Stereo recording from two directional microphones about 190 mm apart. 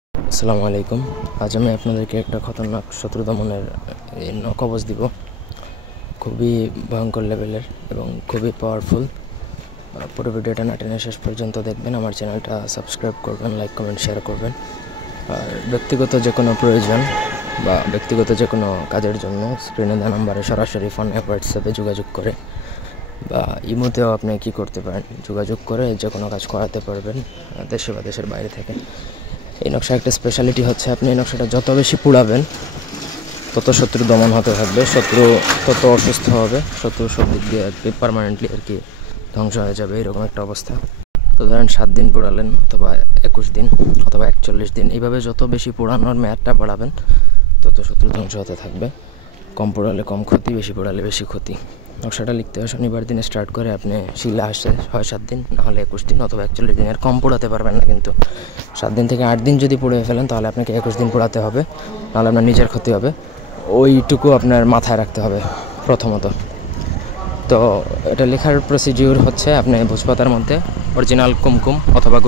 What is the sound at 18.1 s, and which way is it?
Speech, 25° left (ahead or behind).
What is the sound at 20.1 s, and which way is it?
Speech, 40° left (ahead or behind).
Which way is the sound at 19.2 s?
20° left (ahead or behind).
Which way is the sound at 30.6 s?
45° left (ahead or behind).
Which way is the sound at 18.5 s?
40° left (ahead or behind).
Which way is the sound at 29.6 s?
30° left (ahead or behind).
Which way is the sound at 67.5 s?
25° left (ahead or behind).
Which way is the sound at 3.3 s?
30° left (ahead or behind).